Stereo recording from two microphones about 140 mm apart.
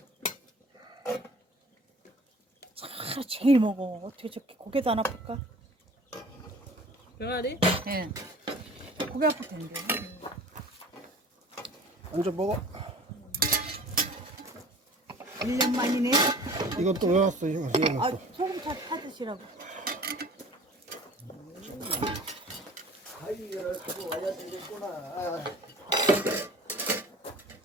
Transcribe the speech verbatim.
하루 종일 먹어. 어떻게 저렇게 고개도 안 아플까? 병아리? 예. 네. 고개 아플 텐데. 앉아 먹어. 일 년 만이네. 이것도 왜 왔어? 이거 아, 소금 차 타드시라고. 가위를 가지고 와야 되겠구나.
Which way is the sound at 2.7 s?
40° right (ahead or behind).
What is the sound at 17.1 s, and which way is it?
Speech, 60° right (ahead or behind).